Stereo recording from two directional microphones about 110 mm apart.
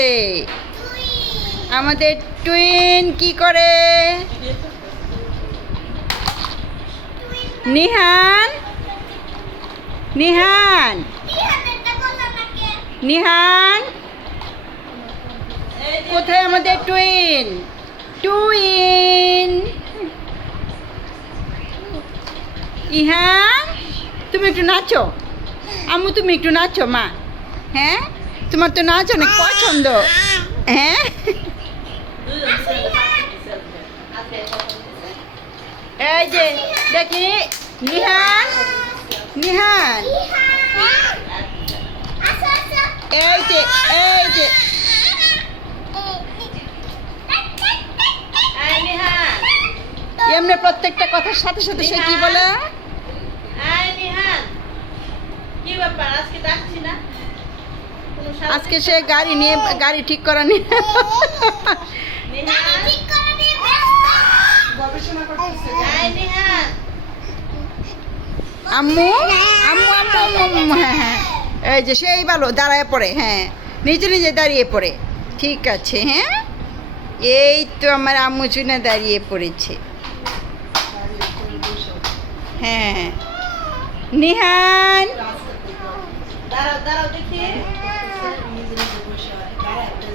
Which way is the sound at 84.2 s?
15° left (ahead or behind).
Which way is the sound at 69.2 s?
55° left (ahead or behind).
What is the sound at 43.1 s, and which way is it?
A child's voice, 60° left (ahead or behind).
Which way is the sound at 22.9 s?
10° left (ahead or behind).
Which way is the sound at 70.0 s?
45° left (ahead or behind).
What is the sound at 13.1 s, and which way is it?
Female singing, 15° left (ahead or behind).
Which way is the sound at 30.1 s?
25° left (ahead or behind).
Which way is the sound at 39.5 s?
25° left (ahead or behind).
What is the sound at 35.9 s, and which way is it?
A child's voice, 10° left (ahead or behind).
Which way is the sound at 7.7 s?
15° left (ahead or behind).